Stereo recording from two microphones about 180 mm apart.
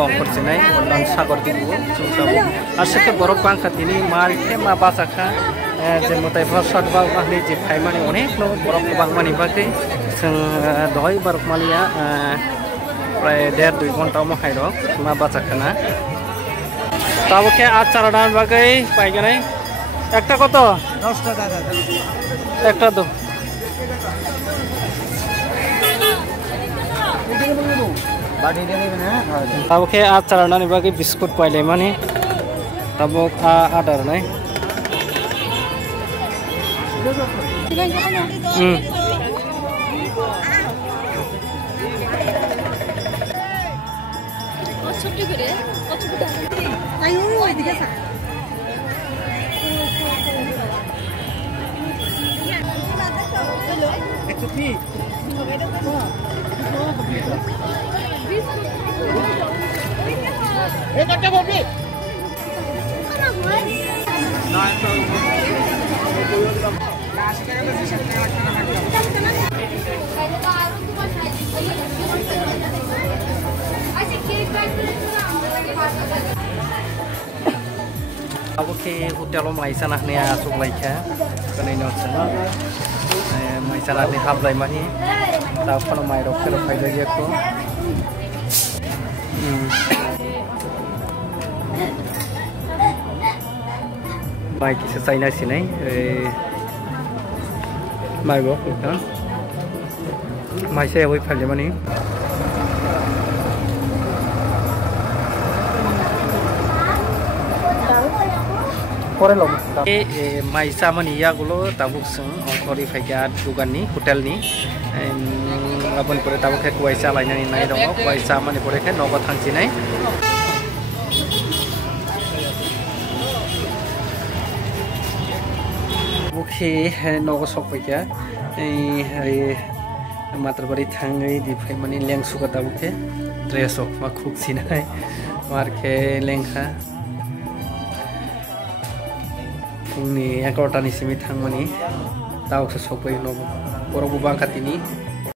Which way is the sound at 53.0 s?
40° left (ahead or behind).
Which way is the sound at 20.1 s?
15° left (ahead or behind).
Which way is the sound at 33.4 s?
Centre (ahead or behind).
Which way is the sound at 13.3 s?
10° left (ahead or behind).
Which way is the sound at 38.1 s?
55° left (ahead or behind).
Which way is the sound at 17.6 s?
5° left (ahead or behind).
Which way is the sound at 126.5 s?
5° left (ahead or behind).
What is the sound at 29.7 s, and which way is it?
Speech, 5° left (ahead or behind).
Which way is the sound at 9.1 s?
5° left (ahead or behind).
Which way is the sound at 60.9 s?
40° left (ahead or behind).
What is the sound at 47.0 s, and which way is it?
A woman's voice, 65° left (ahead or behind).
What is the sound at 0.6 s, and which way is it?
Speech, 45° left (ahead or behind).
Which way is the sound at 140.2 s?
5° left (ahead or behind).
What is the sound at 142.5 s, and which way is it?
Speech, centre (ahead or behind).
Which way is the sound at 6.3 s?
5° left (ahead or behind).